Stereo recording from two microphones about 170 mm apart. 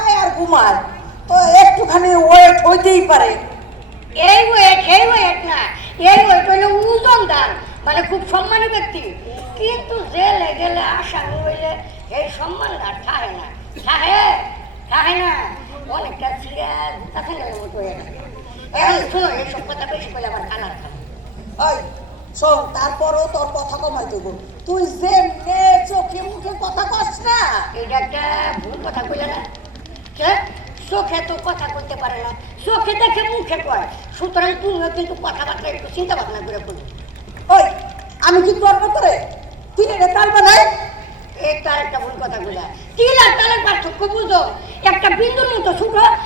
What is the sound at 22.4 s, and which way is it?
A woman's voice, 50° left (ahead or behind).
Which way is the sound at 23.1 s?
45° left (ahead or behind).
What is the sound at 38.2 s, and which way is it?
A woman's voice, 50° left (ahead or behind).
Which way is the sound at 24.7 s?
50° left (ahead or behind).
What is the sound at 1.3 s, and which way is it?
A man's voice, 45° left (ahead or behind).